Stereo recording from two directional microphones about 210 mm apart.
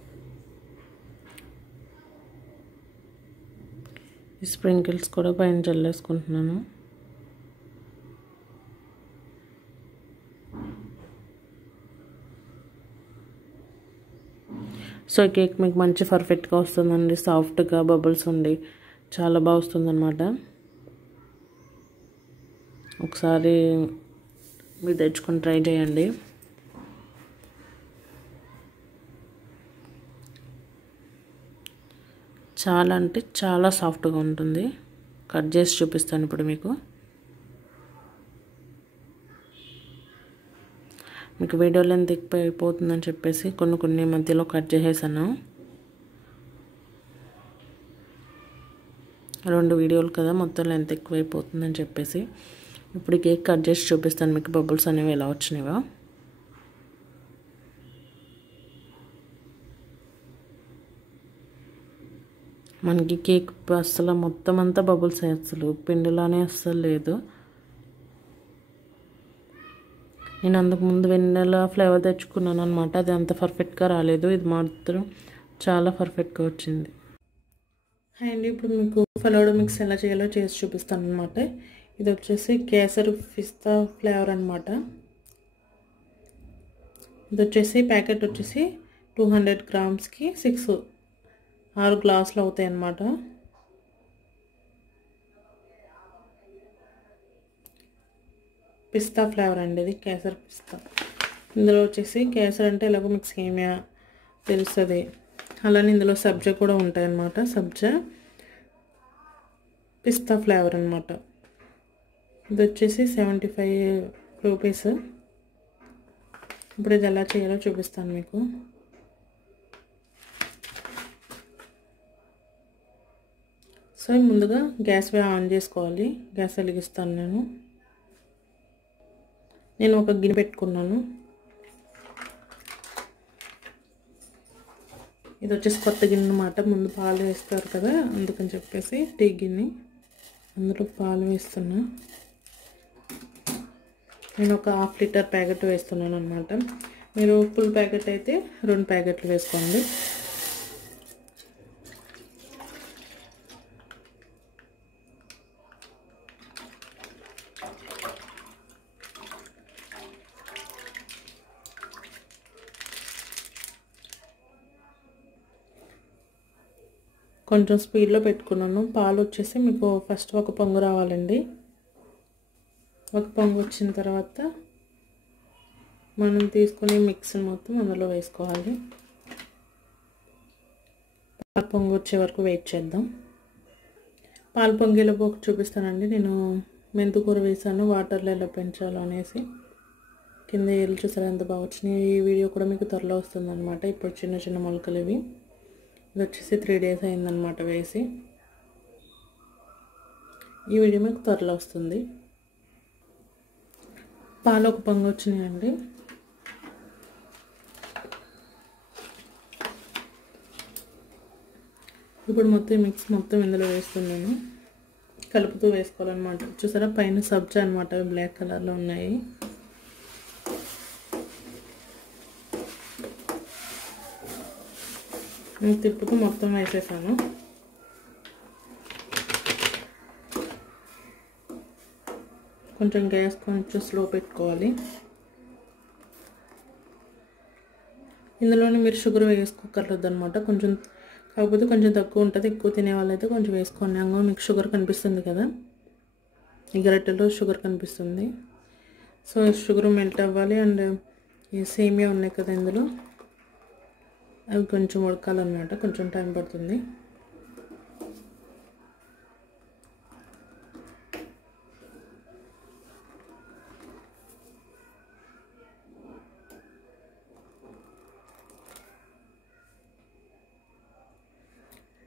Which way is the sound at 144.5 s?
40° left (ahead or behind).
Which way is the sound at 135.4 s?
50° left (ahead or behind).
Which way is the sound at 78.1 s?
45° left (ahead or behind).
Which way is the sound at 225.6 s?
50° left (ahead or behind).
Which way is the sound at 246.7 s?
45° left (ahead or behind).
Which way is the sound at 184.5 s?
35° left (ahead or behind).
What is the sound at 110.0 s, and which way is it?
Speech, 50° left (ahead or behind).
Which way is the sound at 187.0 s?
30° left (ahead or behind).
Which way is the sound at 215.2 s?
50° left (ahead or behind).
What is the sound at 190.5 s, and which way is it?
Speech, 35° left (ahead or behind).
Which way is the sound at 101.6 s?
45° left (ahead or behind).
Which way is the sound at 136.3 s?
50° left (ahead or behind).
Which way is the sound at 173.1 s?
50° left (ahead or behind).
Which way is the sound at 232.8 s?
50° left (ahead or behind).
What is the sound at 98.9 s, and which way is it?
Speech, 40° left (ahead or behind).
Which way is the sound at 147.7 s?
50° left (ahead or behind).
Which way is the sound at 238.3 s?
45° left (ahead or behind).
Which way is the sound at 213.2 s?
50° left (ahead or behind).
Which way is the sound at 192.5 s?
30° left (ahead or behind).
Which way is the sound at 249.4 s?
50° left (ahead or behind).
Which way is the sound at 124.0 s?
40° left (ahead or behind).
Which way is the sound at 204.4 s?
45° left (ahead or behind).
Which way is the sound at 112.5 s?
45° left (ahead or behind).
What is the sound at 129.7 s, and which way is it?
Speech, 35° left (ahead or behind).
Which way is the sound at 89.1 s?
50° left (ahead or behind).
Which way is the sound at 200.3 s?
30° left (ahead or behind).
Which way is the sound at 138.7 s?
50° left (ahead or behind).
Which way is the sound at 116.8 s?
50° left (ahead or behind).